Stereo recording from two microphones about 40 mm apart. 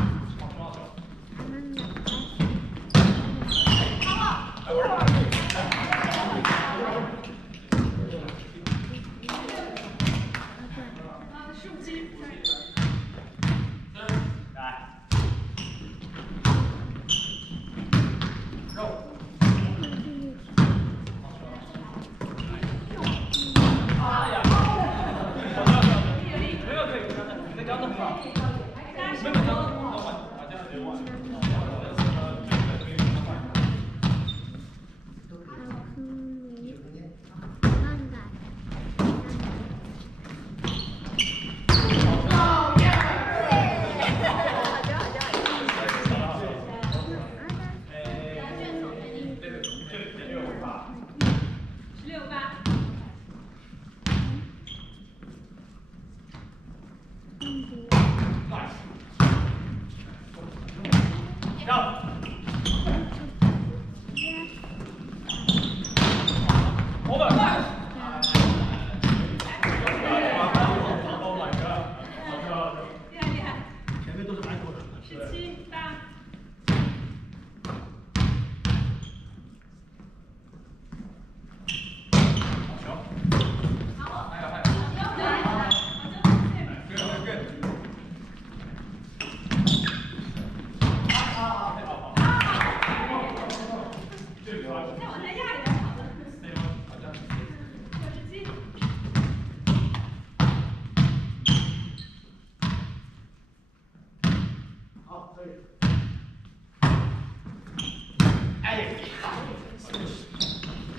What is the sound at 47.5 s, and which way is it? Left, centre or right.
Music, centre.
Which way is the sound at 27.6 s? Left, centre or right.
Centre.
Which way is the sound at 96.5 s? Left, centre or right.
Left.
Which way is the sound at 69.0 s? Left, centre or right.
Left.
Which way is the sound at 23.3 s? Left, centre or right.
Centre.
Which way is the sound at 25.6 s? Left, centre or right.
Left.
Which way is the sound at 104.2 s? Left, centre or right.
Left.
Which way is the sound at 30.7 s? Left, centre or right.
Centre.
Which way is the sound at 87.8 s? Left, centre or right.
Left.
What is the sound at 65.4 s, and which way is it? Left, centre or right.
Basketball bounce, left.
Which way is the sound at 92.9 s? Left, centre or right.
Left.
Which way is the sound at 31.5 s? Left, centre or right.
Centre.